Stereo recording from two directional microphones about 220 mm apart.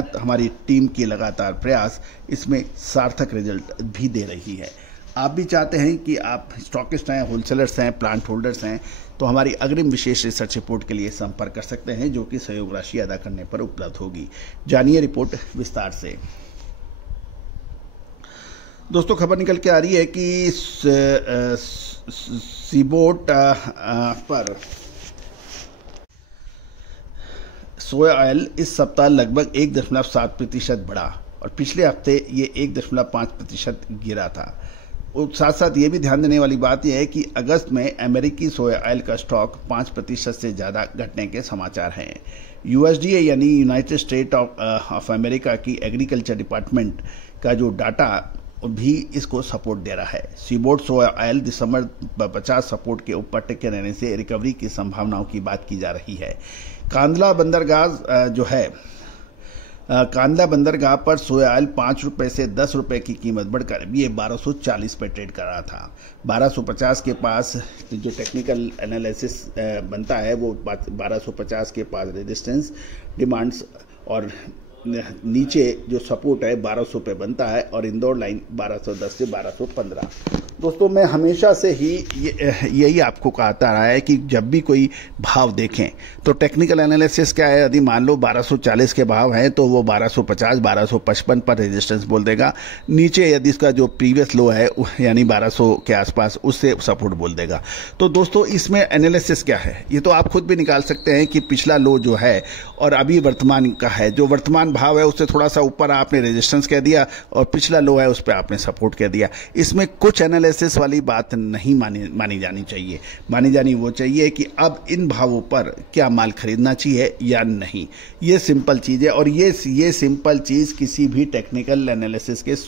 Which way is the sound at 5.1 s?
50° right (ahead or behind).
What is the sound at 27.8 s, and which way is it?
A man's voice, 45° right (ahead or behind).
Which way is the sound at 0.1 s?
45° right (ahead or behind).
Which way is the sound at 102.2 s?
55° right (ahead or behind).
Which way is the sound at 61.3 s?
40° right (ahead or behind).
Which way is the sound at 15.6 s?
30° right (ahead or behind).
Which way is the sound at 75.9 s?
30° right (ahead or behind).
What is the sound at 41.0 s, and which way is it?
A man's voice, 40° right (ahead or behind).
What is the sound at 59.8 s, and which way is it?
A man's voice, 40° right (ahead or behind).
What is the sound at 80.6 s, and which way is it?
Speech, 50° right (ahead or behind).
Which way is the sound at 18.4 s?
50° right (ahead or behind).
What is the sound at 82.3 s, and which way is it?
Speech, 40° right (ahead or behind).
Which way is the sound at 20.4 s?
55° right (ahead or behind).